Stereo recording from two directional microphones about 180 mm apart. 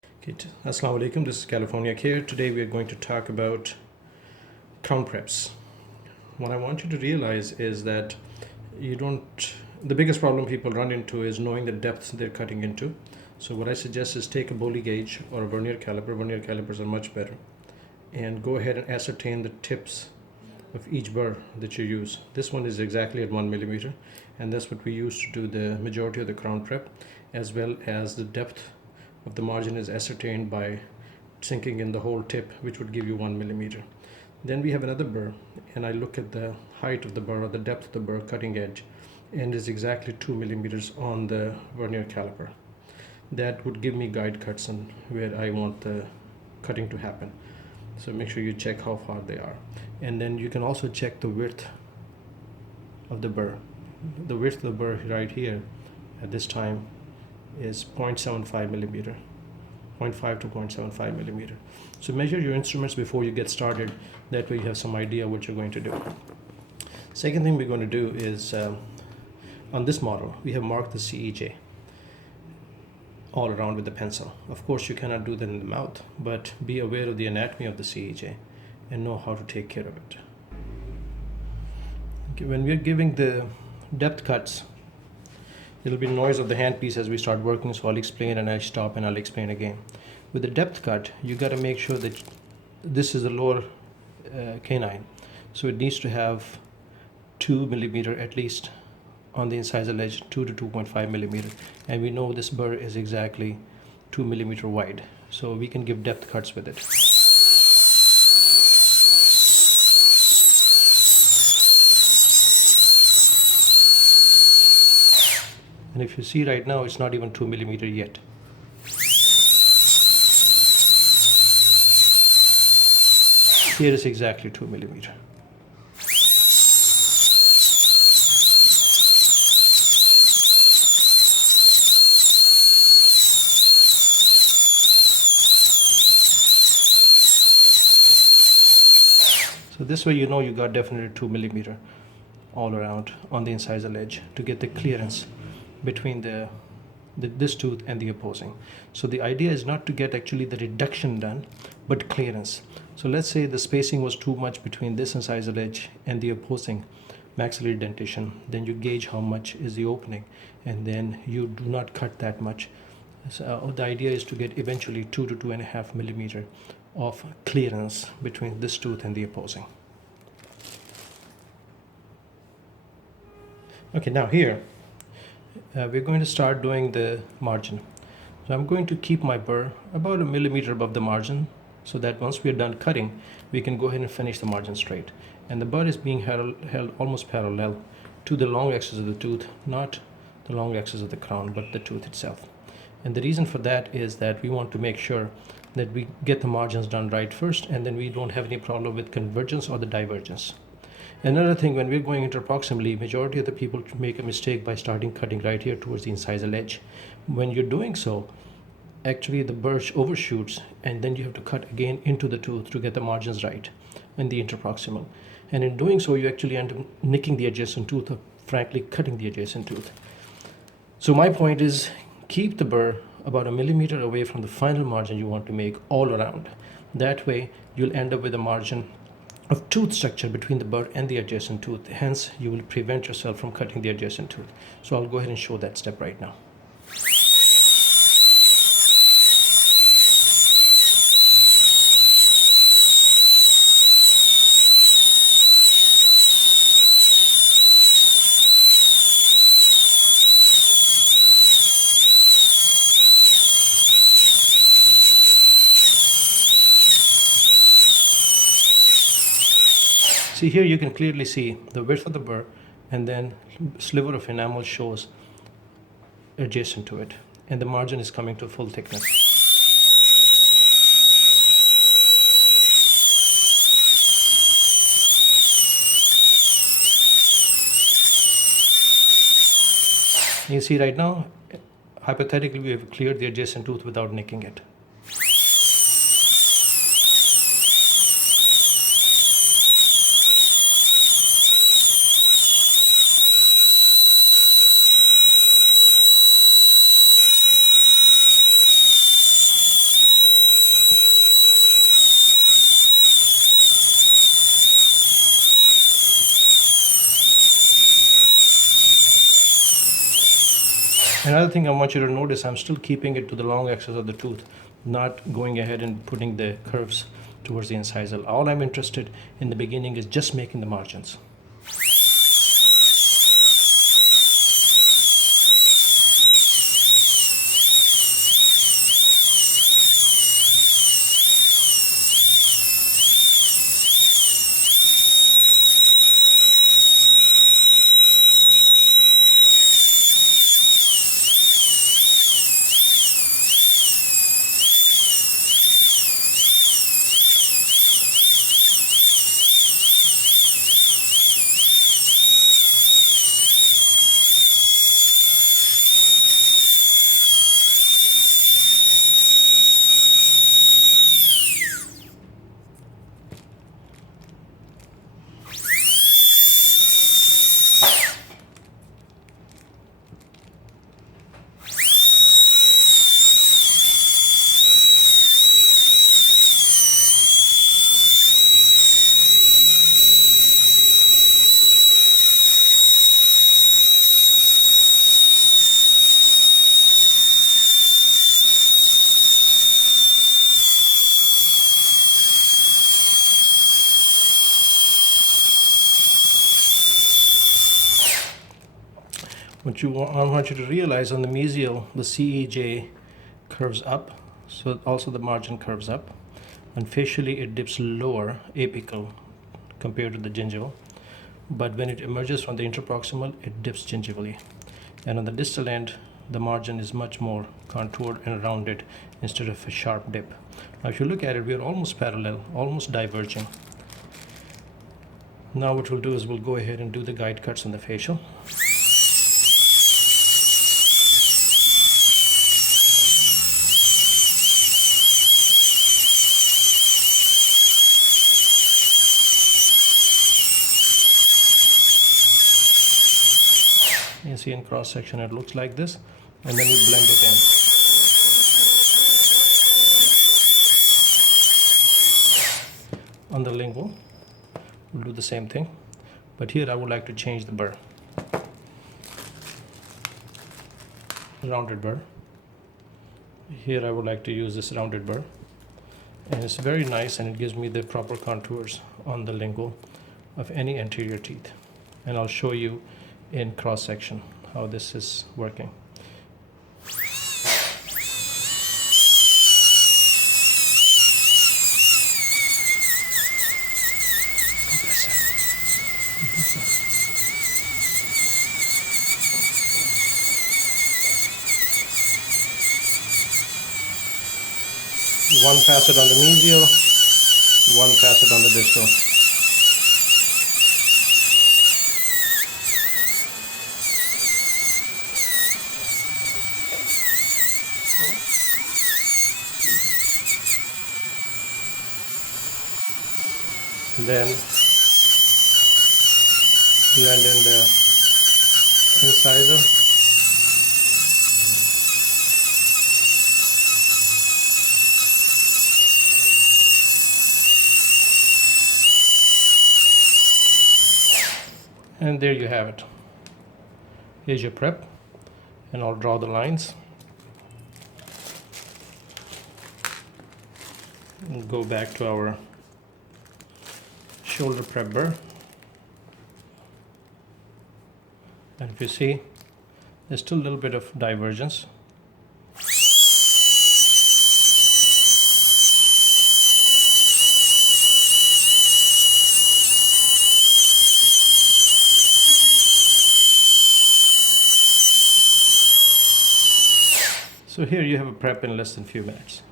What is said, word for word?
Okay, Assalamu alaikum, this is California here. Today we are going to talk about crown preps. What I want you to realize is that you don't, the biggest problem people run into is knowing the depth they're cutting into. So what I suggest is take a Bowley gauge or a vernier caliper. Vernier calipers are much better. And go ahead and ascertain the tips of each burr that you use. This one is exactly at one millimeter, and that's what we use to do the majority of the crown prep, as well as the depth of the margin is ascertained by sinking in the whole tip, which would give you one millimeter. Then we have another burr, and I look at the height of the burr or the depth of the burr cutting edge, and is exactly two millimeters on the vernier caliper. That would give me guide cuts and where I want the cutting to happen. So make sure you check how far they are. And then you can also check the width of the burr. The width of the burr right here at this time is zero point seven five millimeter, zero point five to zero point seven five millimeter. So measure your instruments before you get started. That way you have some idea what you're going to do. Second thing we're going to do is um, on this model we have marked the C E J all around with the pencil. Of course you cannot do that in the mouth, but be aware of the anatomy of the C E J and know how to take care of it. Okay, when we are giving the depth cuts, there will be noise of the handpiece as we start working, so I'll explain and I'll stop and I'll explain again. With the depth cut, you got to make sure that this is the lower uh, canine, so it needs to have two millimeter at least on the incisal edge, two to two point five millimeter, and we know this burr is exactly two millimeter wide, so we can give depth cuts with it. And if you see right now, it's not even two millimeter yet. Here is exactly two millimeter. So this way you know you got definitely two millimeter all around on the incisal edge to get the clearance between the, the this tooth and the opposing. So the idea is not to get actually the reduction done, but clearance. So let's say the spacing was too much between this incisal edge and the opposing maxillary dentation. Then you gauge how much is the opening, and then you do not cut that much. So the idea is to get eventually two to two and a half millimeter of clearance between this tooth and the opposing. Okay, now here uh, we're going to start doing the margin. So I'm going to keep my burr about a millimeter above the margin, so that once we're done cutting, we can go ahead and finish the margin straight. And the burr is being held, held almost parallel to the long axis of the tooth, not the long axis of the crown, but the tooth itself. And the reason for that is that we want to make sure that we get the margins done right first, and then we don't have any problem with convergence or the divergence. Another thing, when we're going interproximally, majority of the people make a mistake by starting cutting right here towards the incisal edge. When you're doing so, actually the burr overshoots, and then you have to cut again into the tooth to get the margins right in the interproximal. And in doing so, you actually end up nicking the adjacent tooth, or frankly cutting the adjacent tooth. So my point is, keep the burr about a millimeter away from the final margin you want to make all around. That way you'll end up with a margin of tooth structure between the burr and the adjacent tooth. Hence you will prevent yourself from cutting the adjacent tooth. So I'll go ahead and show that step right now. See here, you can clearly see the width of the burr, and then sliver of enamel shows adjacent to it, and the margin is coming to full thickness. You see right now, hypothetically we have cleared the adjacent tooth without nicking it. Another thing I want you to notice, I'm still keeping it to the long axis of the tooth, not going ahead and putting the curves towards the incisal. All I'm interested in the beginning is just making the margins. What you want, I want you to realize on the mesial, the C E J curves up, so also the margin curves up, and facially it dips lower, apical, compared to the gingival. But when it emerges from the interproximal, it dips gingivally. And on the distal end, the margin is much more contoured and rounded instead of a sharp dip. Now if you look at it, we are almost parallel, almost diverging. Now what we'll do is we'll go ahead and do the guide cuts on the facial. You see in cross section it looks like this, and then you blend it in. On the lingual, we'll do the same thing, but here I would like to change the burr. Rounded burr. Here I would like to use this rounded burr, and it's very nice, and it gives me the proper contours on the lingual of any anterior teeth. And I'll show you in cross section how this is working. One facet on the mesial, one facet on the distal. Then blend in the incisor. And there you have it. Here's your prep, and I'll draw the lines. And go back to our shoulder prep burr, and if you see, there's still a little bit of divergence. So here you have a prep in less than a few minutes.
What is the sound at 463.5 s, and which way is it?
Speech, 40° right (ahead or behind).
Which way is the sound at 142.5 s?
40° right (ahead or behind).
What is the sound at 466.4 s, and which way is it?
Speech, 45° right (ahead or behind).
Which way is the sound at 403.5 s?
40° right (ahead or behind).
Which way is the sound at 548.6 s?
40° right (ahead or behind).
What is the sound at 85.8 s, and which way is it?
Speech, 50° right (ahead or behind).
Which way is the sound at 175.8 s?
40° right (ahead or behind).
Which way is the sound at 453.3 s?
40° right (ahead or behind).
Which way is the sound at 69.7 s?
40° right (ahead or behind).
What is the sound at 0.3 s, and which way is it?
Speech, 50° right (ahead or behind).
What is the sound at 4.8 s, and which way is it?
Speech, 45° right (ahead or behind).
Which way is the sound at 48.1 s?
50° right (ahead or behind).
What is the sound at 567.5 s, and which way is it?
Speech, 40° right (ahead or behind).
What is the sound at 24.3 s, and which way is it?
Speech, 50° right (ahead or behind).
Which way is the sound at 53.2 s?
45° right (ahead or behind).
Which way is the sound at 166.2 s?
40° right (ahead or behind).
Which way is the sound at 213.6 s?
40° right (ahead or behind).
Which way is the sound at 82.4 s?
45° right (ahead or behind).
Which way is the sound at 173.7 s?
45° right (ahead or behind).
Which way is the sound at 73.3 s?
45° right (ahead or behind).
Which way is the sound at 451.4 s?
5° left (ahead or behind).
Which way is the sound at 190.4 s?
40° right (ahead or behind).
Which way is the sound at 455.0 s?
45° right (ahead or behind).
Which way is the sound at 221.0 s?
40° right (ahead or behind).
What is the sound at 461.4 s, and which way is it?
Speech, 40° right (ahead or behind).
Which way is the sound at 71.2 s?
45° right (ahead or behind).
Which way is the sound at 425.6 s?
40° right (ahead or behind).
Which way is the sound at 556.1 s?
Centre (ahead or behind).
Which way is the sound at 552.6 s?
5° left (ahead or behind).